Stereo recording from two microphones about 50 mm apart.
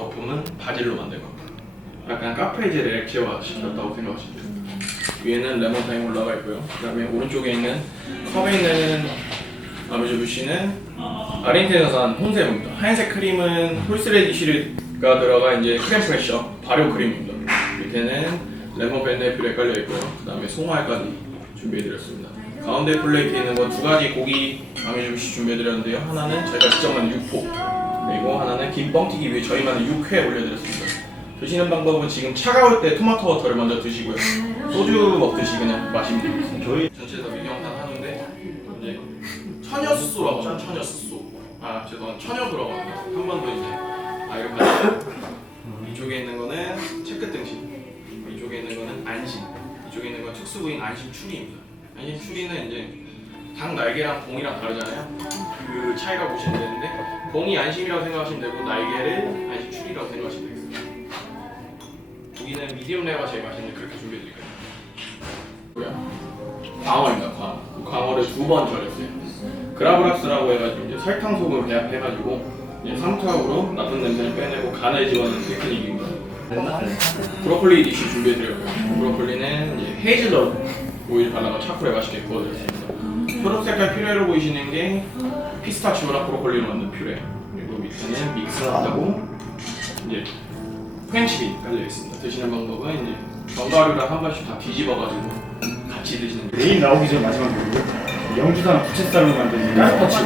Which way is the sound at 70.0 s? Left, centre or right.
Right.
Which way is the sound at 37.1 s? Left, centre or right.
Centre.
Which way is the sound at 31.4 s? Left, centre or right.
Right.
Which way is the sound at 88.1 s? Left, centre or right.
Right.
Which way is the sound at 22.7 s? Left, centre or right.
Right.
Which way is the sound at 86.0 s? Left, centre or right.
Centre.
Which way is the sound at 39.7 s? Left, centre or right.
Centre.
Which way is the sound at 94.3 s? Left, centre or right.
Right.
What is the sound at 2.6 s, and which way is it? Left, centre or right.
Speech, right.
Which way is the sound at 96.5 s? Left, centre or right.
Right.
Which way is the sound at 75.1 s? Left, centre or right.
Centre.